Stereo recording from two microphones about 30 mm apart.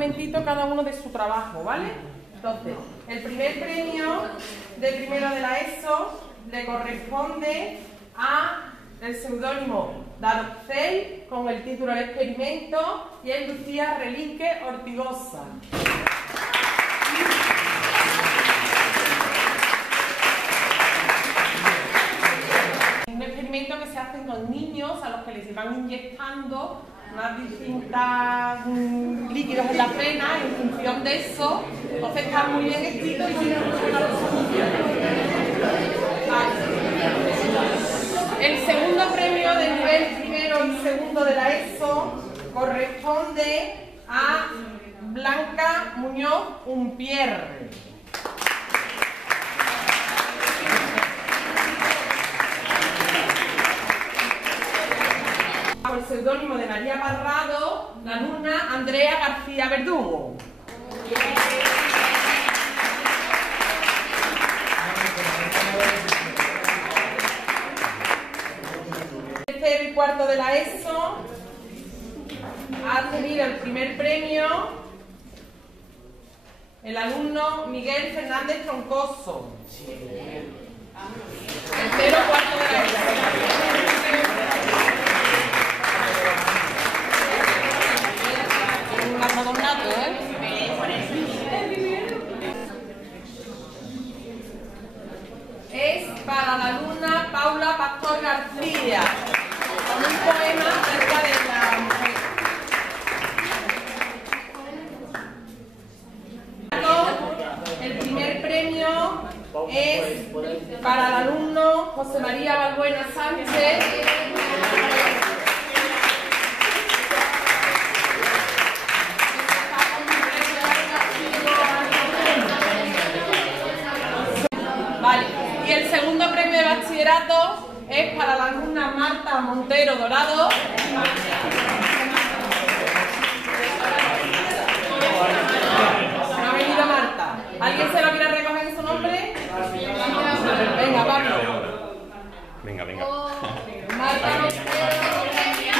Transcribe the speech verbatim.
Un momentito cada uno de su trabajo, ¿vale? Entonces, el primer premio de primero de la ESO le corresponde a el seudónimo Daroxel con el título El experimento y es Lucía Relinque Ortigosa. Un experimento que se hace con niños a los que les van inyectando unas distintas mm, líquidos en la pena en función de eso. Entonces está muy bien escrito y tiene muy buena resolución. El segundo premio del nivel primero y segundo de la ESO corresponde a Blanca Muñoz Umpierre. Bajo el seudónimo de María Parrado, la alumna Andrea García Verdugo. Tercero y cuarto de la ESO ha tenido el primer premio el alumno Miguel Fernández Troncoso. Tercero y cuarto de la ESO. Es para la alumna Paula Pastor García, con un poema acerca de la mujer. El primer premio es para el alumno José María Balbuena Sánchez. Vale, y el segundo premio de bachillerato es para la alumna Marta Montero Dorado. No ha venido Marta. ¿Alguien se lo quiere recoger en su nombre? Venga, Pablo. Venga, venga. Marta Montero.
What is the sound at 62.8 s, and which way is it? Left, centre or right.
Applause, left.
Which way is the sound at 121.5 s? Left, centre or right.
Centre.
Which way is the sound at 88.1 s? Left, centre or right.
Centre.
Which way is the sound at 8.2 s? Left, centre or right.
Centre.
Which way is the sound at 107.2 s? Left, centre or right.
Centre.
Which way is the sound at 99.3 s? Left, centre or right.
Left.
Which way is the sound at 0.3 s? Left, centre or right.
Right.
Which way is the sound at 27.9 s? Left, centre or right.
Centre.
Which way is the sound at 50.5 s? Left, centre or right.
Centre.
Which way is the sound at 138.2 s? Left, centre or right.
Centre.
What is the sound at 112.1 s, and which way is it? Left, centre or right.
A woman's voice, centre.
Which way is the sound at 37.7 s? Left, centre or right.
Centre.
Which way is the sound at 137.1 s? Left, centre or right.
Right.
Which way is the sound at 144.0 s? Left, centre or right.
Centre.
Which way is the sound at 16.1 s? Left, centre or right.
Centre.